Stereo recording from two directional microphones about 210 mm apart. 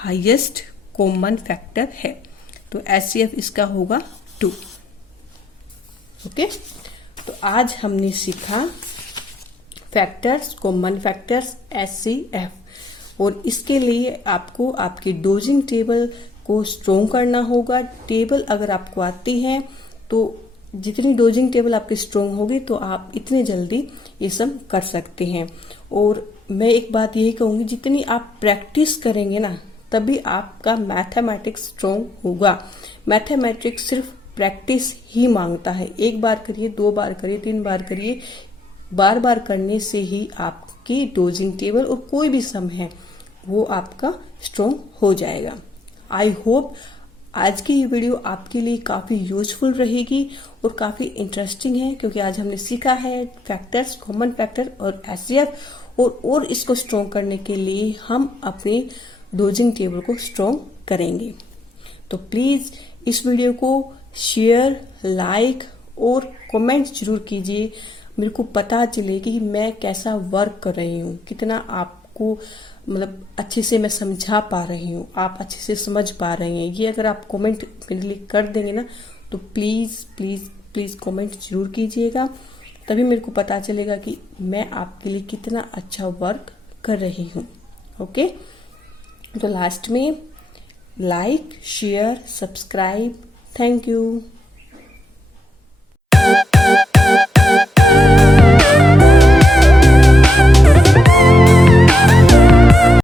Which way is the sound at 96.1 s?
Centre (ahead or behind).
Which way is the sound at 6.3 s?
20° left (ahead or behind).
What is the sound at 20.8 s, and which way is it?
Speech, 20° left (ahead or behind).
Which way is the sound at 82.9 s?
20° left (ahead or behind).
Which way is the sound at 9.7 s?
20° left (ahead or behind).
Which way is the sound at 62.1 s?
20° left (ahead or behind).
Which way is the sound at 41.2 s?
20° left (ahead or behind).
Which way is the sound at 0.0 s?
50° left (ahead or behind).